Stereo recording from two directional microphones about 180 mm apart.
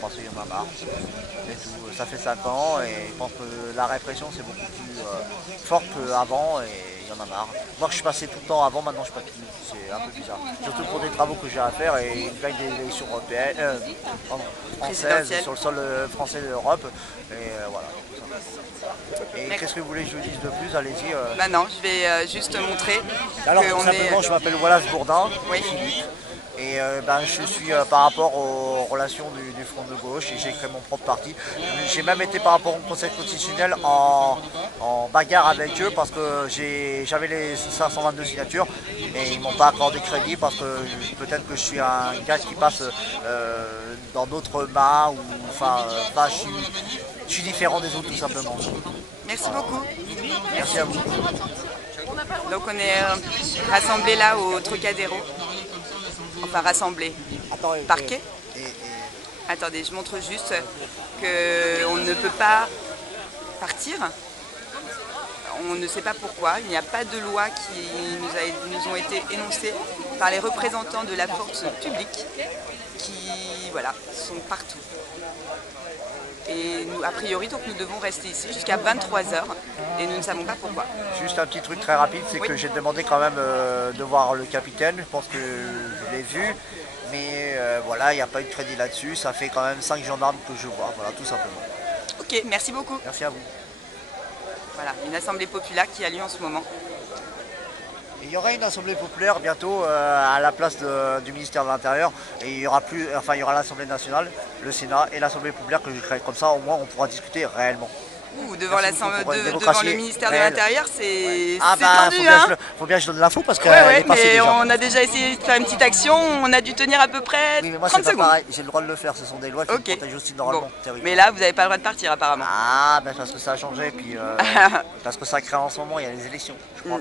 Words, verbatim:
C'est Yom HaMar et tout. Ça fait cinq ans et je pense que la répression c'est beaucoup plus euh, forte qu'avant et il y en a marre. Moi je suis passé tout le temps avant, maintenant je passe plus, c'est un peu bizarre. Surtout pour des travaux que j'ai à faire et une gagne des élections européennes, euh, françaises, sur le sol français de l'Europe. Et euh, voilà. Et qu'est-ce que vous voulez que je vous dise de plus? Allez-y. Euh... Bah non, je vais euh, juste montrer. Alors tout simplement est... je m'appelle Wallace Bourdin. Oui. Et euh, ben, je suis euh, par rapport aux relations du, du Front de gauche et j'ai créé mon propre parti. J'ai même été par rapport au Conseil constitutionnel en, en bagarre avec eux parce que j'avais les cinq cent vingt-deux signatures et ils ne m'ont pas accordé crédit parce que peut-être que je suis un gars qui passe euh, dans d'autres mains ou enfin euh, bah, je, suis, je suis différent des autres tout simplement. Merci beaucoup. Merci à vous. Donc on est euh, rassemblés là au Trocadéro. Enfin rassemblés, parquet. Attendez, je montre juste qu'on ne peut pas partir. On ne sait pas pourquoi. Il n'y a pas de loi qui nous, a, nous ont été énoncées par les représentants de la force publique qui voilà, sont partout. Et nous, a priori, donc, nous devons rester ici jusqu'à vingt-trois heures et nous ne savons pas pourquoi. Juste un petit truc très rapide, c'est oui. que j'ai demandé quand même euh, de voir le capitaine, je pense que je l'ai vu, mais euh, voilà, il n'y a pas eu de crédit là-dessus, ça fait quand même cinq gendarmes que je vois, voilà, tout simplement. Ok, merci beaucoup. Merci à vous. Voilà, une assemblée populaire qui a lieu en ce moment. Il y aura une assemblée populaire bientôt euh, à la place de, du ministère de l'Intérieur et il y aura plus, enfin il y aura l'Assemblée nationale, le Sénat et l'Assemblée populaire que je crée. Comme ça au moins on pourra discuter réellement. Ouh, devant, de, devant le ministère réelle. de l'Intérieur, c'est ouais. ah bah, tendu. Il hein. faut, faut bien que je donne l'info parce que ouais, ouais, mais déjà. on a déjà essayé de faire une petite action, on a dû tenir à peu près oui, mais moi, trente secondes. J'ai le droit de le faire, ce sont des lois qui okay. me protègent aussi normalement. Bon. Mais là, vous n'avez pas le droit de partir apparemment. Ah, ben parce que ça a changé, puis euh, parce que ça crée en ce moment, il y a les élections, je crois. Mm.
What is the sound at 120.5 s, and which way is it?
Speech, 5° left (ahead or behind).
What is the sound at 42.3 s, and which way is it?
A man's voice, 10° right (ahead or behind).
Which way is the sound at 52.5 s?
5° right (ahead or behind).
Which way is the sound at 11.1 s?
10° right (ahead or behind).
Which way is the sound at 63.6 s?
Centre (ahead or behind).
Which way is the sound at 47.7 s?
30° right (ahead or behind).